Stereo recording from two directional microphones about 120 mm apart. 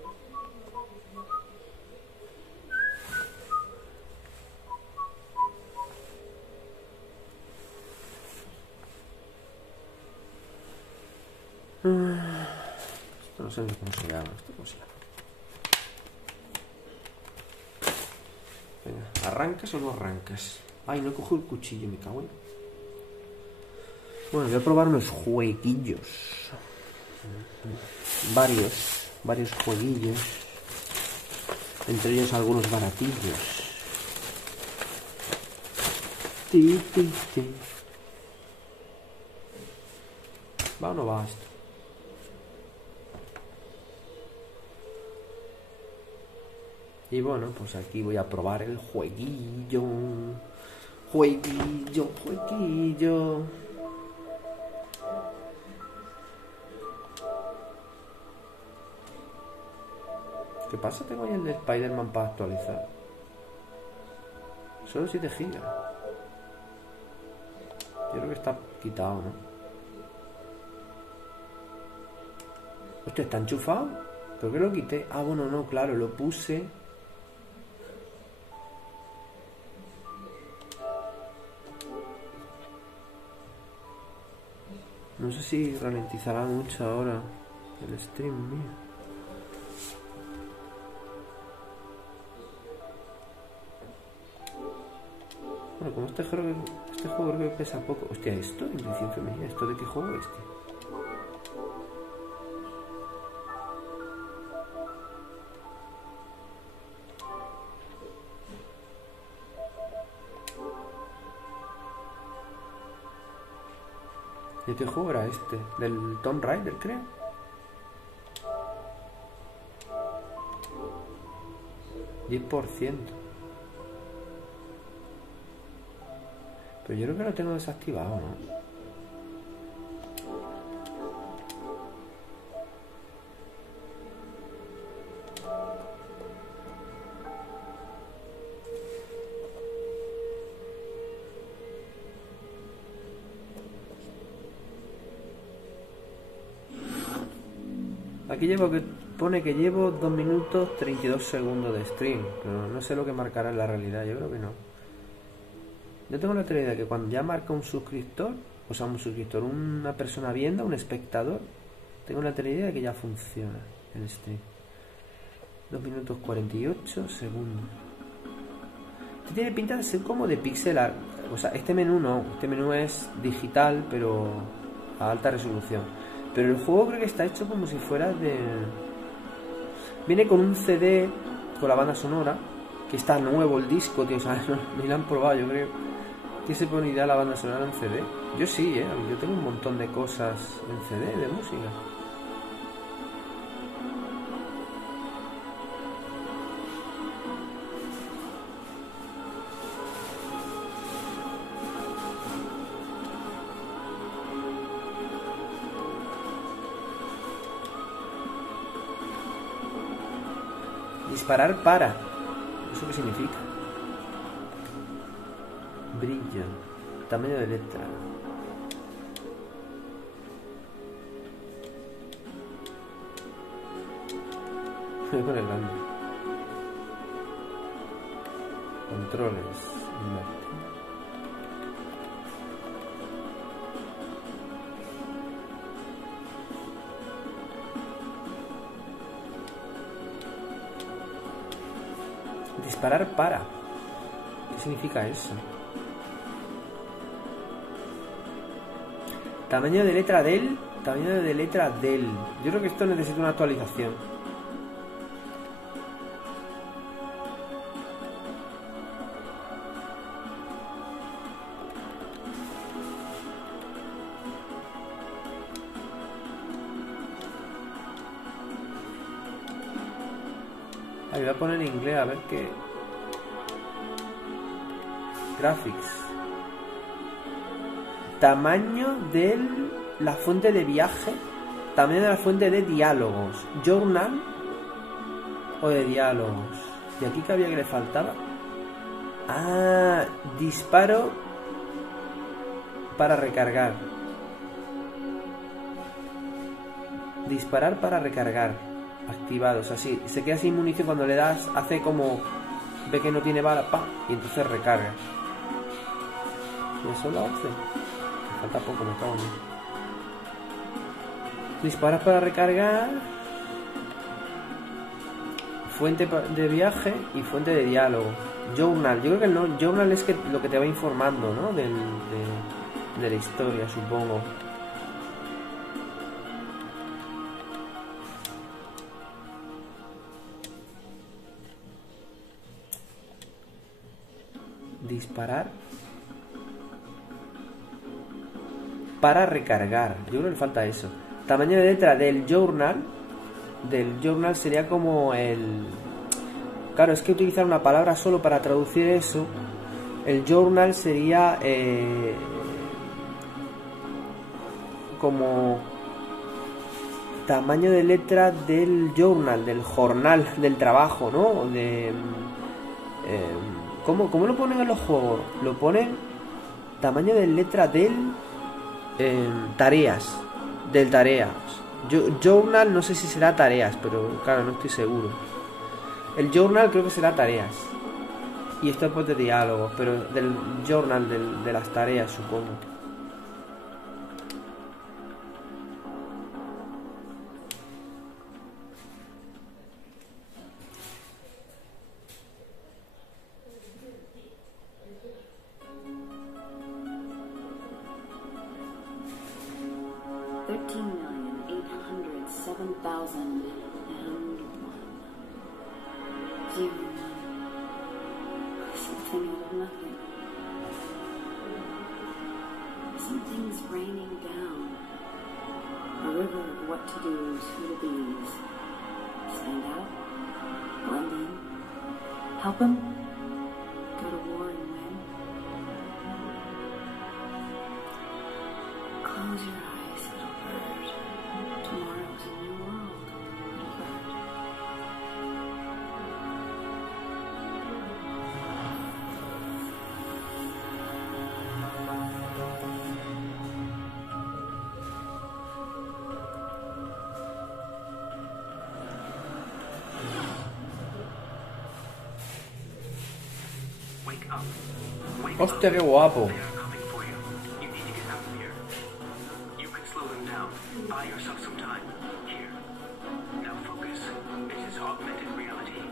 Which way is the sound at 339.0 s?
15° left (ahead or behind).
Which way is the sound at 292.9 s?
15° left (ahead or behind).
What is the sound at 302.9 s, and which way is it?
A man's voice, 15° left (ahead or behind).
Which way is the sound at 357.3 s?
20° left (ahead or behind).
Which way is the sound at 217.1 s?
15° left (ahead or behind).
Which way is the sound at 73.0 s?
15° left (ahead or behind).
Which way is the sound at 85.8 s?
5° left (ahead or behind).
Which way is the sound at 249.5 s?
15° left (ahead or behind).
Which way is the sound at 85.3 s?
15° left (ahead or behind).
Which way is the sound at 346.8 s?
15° left (ahead or behind).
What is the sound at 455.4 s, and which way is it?
Speech, 15° left (ahead or behind).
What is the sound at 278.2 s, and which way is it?
Speech, 15° left (ahead or behind).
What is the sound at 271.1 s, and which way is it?
Speech, 15° left (ahead or behind).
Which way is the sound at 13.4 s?
30° left (ahead or behind).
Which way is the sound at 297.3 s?
20° left (ahead or behind).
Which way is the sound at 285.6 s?
15° left (ahead or behind).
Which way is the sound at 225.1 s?
15° left (ahead or behind).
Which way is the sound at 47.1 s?
15° left (ahead or behind).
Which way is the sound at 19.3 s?
5° right (ahead or behind).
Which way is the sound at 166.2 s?
15° left (ahead or behind).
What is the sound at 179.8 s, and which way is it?
A man's voice, 15° left (ahead or behind).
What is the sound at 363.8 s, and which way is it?
Speech, 15° left (ahead or behind).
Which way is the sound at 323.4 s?
15° left (ahead or behind).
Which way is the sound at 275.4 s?
15° left (ahead or behind).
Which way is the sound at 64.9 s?
15° left (ahead or behind).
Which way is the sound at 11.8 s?
25° left (ahead or behind).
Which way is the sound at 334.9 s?
15° left (ahead or behind).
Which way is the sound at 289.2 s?
15° left (ahead or behind).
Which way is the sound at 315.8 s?
15° left (ahead or behind).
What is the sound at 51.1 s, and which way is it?
Speech, 5° right (ahead or behind).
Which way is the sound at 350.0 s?
20° left (ahead or behind).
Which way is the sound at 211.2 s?
15° left (ahead or behind).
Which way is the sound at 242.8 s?
15° left (ahead or behind).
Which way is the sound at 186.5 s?
15° left (ahead or behind).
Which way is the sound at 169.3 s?
15° left (ahead or behind).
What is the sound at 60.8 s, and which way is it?
Speech, 15° left (ahead or behind).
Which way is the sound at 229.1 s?
15° left (ahead or behind).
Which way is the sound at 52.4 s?
15° left (ahead or behind).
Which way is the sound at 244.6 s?
15° left (ahead or behind).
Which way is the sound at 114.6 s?
15° left (ahead or behind).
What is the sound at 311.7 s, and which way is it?
A man's voice, 15° left (ahead or behind).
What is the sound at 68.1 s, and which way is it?
Speech, 15° left (ahead or behind).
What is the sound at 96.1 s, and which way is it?
Speech, 15° left (ahead or behind).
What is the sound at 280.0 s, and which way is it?
Speech, 15° left (ahead or behind).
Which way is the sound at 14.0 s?
35° left (ahead or behind).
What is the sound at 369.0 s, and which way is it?
Speech, centre (ahead or behind).